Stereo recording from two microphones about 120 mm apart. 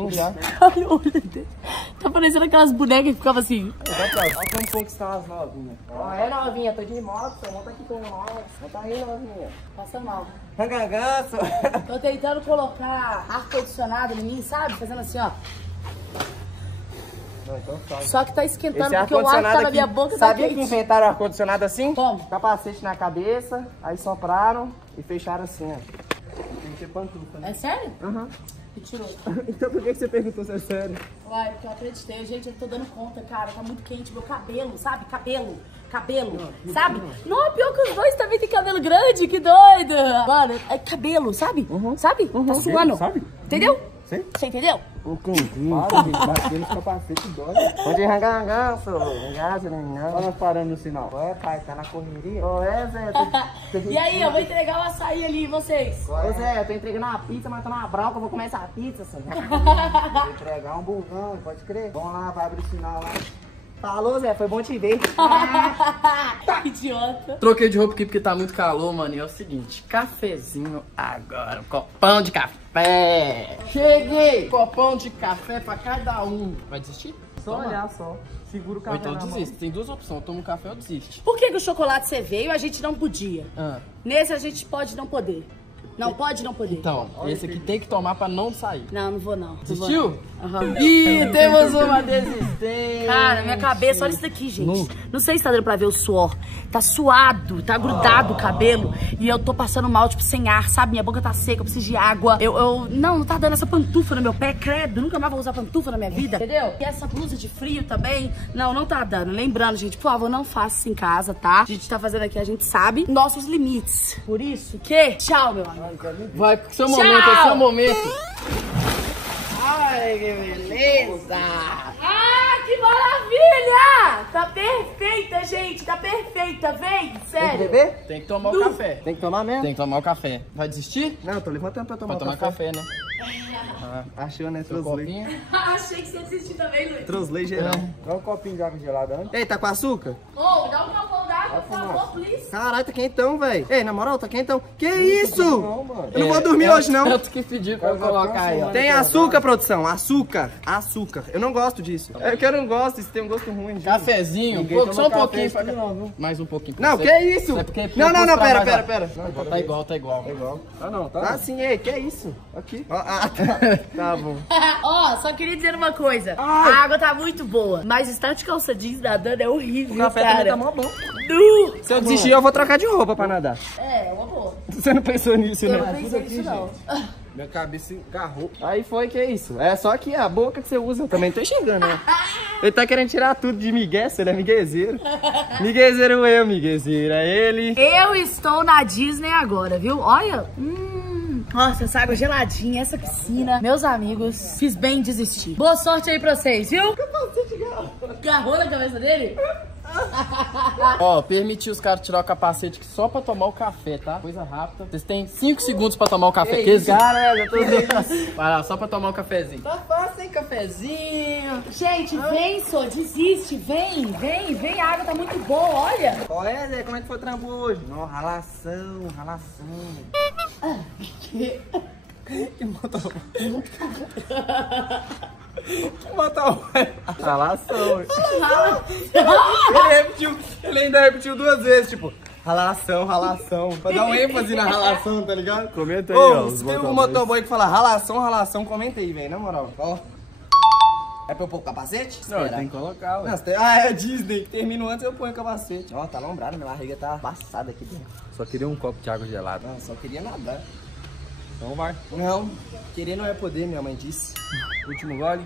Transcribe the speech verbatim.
Olha o olho dele. Tá parecendo aquelas bonecas que ficavam assim. Olha como conquistar as novinhas. Ó, é novinha, tô de moto, monta aqui com nós. Monta aí, novinha. Passa mal. Cagaganço. Tô tentando colocar ar-condicionado em mim, sabe? Fazendo assim, ó. Não, então sabe. Só que tá esquentando porque o ar que tá na minha boca tá quente. Sabia que inventaram ar-condicionado assim? Como? Capacete na cabeça, aí sopraram e fecharam assim, ó. Tem que ter pantufa, né? É sério? Aham. Uhum. Mentiroso. Então por que você perguntou se é sério? Uai, porque eu acreditei. Gente, eu tô dando conta, cara. Tá muito quente. Meu cabelo, sabe? Cabelo. Cabelo, não, sabe? Não. não, pior que os dois também tem cabelo grande. Que doido. Mano, é cabelo, sabe? Uhum. Sabe? Uhum. Tá suando. Sabe? Entendeu? Sim. Você entendeu? Entendi. Para, gente. Bateu no capacete dói. Pode rangar, Olha nós parando no sinal. Ué, pai, tá na correria. Ô, é, Zé. E aí, eu vou entregar o açaí ali, vocês. Ô, Zé, eu tô entregando uma pizza, mas tô na bronca, eu vou comer essa pizza, Zé. Vou entregar um burrão, pode crer? Vamos lá, vai abrir o sinal lá. Falou, Zé, foi bom te ver. Que idiota. Troquei de roupa aqui porque tá muito calor, mano. E é o seguinte, cafezinho agora, um copão de café. Cheguei, copão de café pra cada um. Vai desistir? Só Toma. olhar só. Segura o café. Ou então desiste. Tem duas opções, toma um café ou desiste. Por que que o chocolate você veio e a gente não podia? Ah. Nesse a gente pode não poder. Não pode não poder. Então, Olha esse aqui tem que tomar pra não sair. Não, não vou não. Desistiu? Uhum. Ih, temos uma desistência. Cara, minha cabeça, olha isso daqui, gente. Não. não sei se tá dando pra ver o suor. Tá suado, tá grudado oh. o cabelo. E eu tô passando mal, tipo, sem ar, sabe? Minha boca tá seca, eu preciso de água. Eu, eu... Não, não tá dando essa pantufa no meu pé, credo. Nunca mais vou usar pantufa na minha vida. Entendeu? E essa blusa de frio também. Não, não tá dando. Lembrando, gente, por favor, não faça isso em casa, tá? A gente tá fazendo aqui, a gente sabe nossos limites. Por isso que... Tchau, meu amigo. Vai, seu momento, é seu momento. Ai, que beleza. Ah, que maravilha. Tá perfeita, gente, tá perfeita, vem, sério. Tem que beber? Tem que tomar o café. Tem que tomar mesmo? Tem que tomar o café. Vai desistir? Não, eu tô levantando pra tomar, pra tomar café. café, né? Ah, achou, né? Trosley. Achei que você desistiu também, Luiz. Trosley geral. É. Dá um copinho de água gelada antes. Ei, tá com açúcar? Ô, oh, dá um copão d'água, por favor, please. Caralho, tá quentão, velho. Ei, na moral, tá quentão. Que não isso? Não, mano. Eu não vou dormir é, hoje, não. Tanto que pediu pra eu colocar aí, ó. Tem açúcar, produção. Açúcar. Açúcar. Eu não gosto disso. É que eu não gosto, isso tem um gosto ruim. Gente. Cafezinho. Pô, só um pouquinho. Pra... Não, mais um pouquinho. Não, você. Que isso? É porque não, não, não, pera, pera, pera. Não, tá igual, tá igual. Tá igual. Tá não, tá? Tá sim, ei, que isso? Aqui. Ah, tá. Tá bom. Ó, oh, só queria dizer uma coisa. Ai. A água tá muito boa, mas o estar de calça jeans nadando é horrível, o café cara. Também tá mó bom. Du. Se eu desistir, eu vou trocar de roupa pra nadar. É, uma boa. Você não pensou nisso, eu né? Eu não pensei nisso, não. Minha cabeça agarrou. Aí foi, que é isso? É só que a boca que você usa, eu também tô xingando, né? Ele tá querendo tirar tudo de migué, ele é miguezeiro. Miguezeiro eu, miguezeiro, é ele. Eu estou na Disney agora, viu? Olha, hum. Nossa, essa água geladinha, essa piscina. Meus amigos, fiz bem em desistir. Boa sorte aí pra vocês, viu? Agarrou na cabeça dele? Ó, oh, permitir os caras tirar o capacete só pra tomar o café, tá? Coisa rápida. Vocês têm cinco segundos pra tomar o café. Que cara, eu tô vendo. Vai lá, só pra tomar o cafezinho. Tá fácil, hein, cafezinho. Gente, ah. vem, só, desiste. Vem, vem, vem. A água tá muito boa, olha. Olha, Zé, como é que foi o trampo hoje? Não, ralação, ralação. Ah, que? Que motor? Que motor? Ralação. Ele repetiu, ele ainda repetiu duas vezes, tipo, ralação, ralação. Pra dar um ênfase na ralação, tá ligado? Comenta aí, ó. Se tem um motoboy que fala ralação, ralação, comenta aí, velho, na moral. Ó. É pra eu pôr o capacete? Não, tem que colocar, ué. Tem... Ah, é Disney. Termino antes eu ponho o capacete. Ó, tá alombrado, minha barriga tá passada aqui dentro. Só queria um copo de água gelada. Não, só queria nadar. Então vai. Não, querer não é poder, minha mãe disse. Último gole.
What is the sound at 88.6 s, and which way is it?
A woman's voice, 10° left (ahead or behind).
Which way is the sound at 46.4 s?
45° left (ahead or behind).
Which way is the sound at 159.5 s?
50° left (ahead or behind).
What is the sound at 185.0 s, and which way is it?
Speech, 90° right.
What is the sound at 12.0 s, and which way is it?
A woman's voice, 55° left (ahead or behind).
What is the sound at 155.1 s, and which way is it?
Speech, 70° left (ahead or behind).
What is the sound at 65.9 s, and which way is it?
A woman's voice, 40° left (ahead or behind).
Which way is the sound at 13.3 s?
30° left (ahead or behind).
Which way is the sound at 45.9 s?
60° left (ahead or behind).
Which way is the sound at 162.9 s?
Centre (ahead or behind).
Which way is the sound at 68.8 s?
20° left (ahead or behind).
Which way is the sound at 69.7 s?
15° left (ahead or behind).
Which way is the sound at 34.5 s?
30° left (ahead or behind).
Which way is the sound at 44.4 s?
35° left (ahead or behind).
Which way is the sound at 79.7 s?
35° left (ahead or behind).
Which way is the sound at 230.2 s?
50° right (ahead or behind).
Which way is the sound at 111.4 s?
5° left (ahead or behind).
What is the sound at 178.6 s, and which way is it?
A woman's voice, 35° right (ahead or behind).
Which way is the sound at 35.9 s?
15° left (ahead or behind).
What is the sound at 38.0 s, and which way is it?
A woman's voice, 35° left (ahead or behind).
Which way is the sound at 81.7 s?
5° right (ahead or behind).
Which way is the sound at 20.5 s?
10° left (ahead or behind).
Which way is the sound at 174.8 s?
Centre (ahead or behind).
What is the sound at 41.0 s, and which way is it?
Speech, 30° left (ahead or behind).